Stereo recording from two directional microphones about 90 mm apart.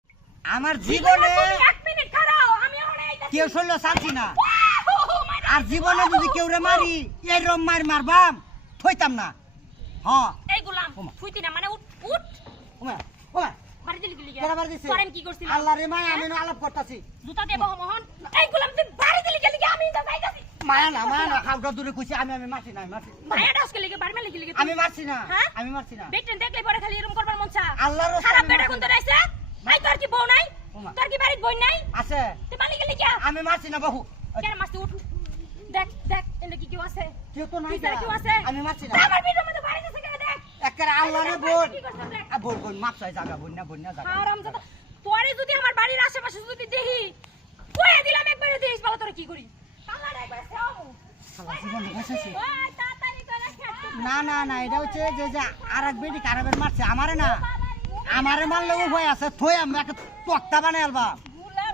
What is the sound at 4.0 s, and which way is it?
A man's voice, 5° left (ahead or behind).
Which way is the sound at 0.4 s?
5° right (ahead or behind).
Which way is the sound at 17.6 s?
15° right (ahead or behind).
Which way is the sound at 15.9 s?
20° right (ahead or behind).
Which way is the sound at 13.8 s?
30° right (ahead or behind).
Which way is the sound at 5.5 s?
10° left (ahead or behind).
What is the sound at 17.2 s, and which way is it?
A man's voice, 5° left (ahead or behind).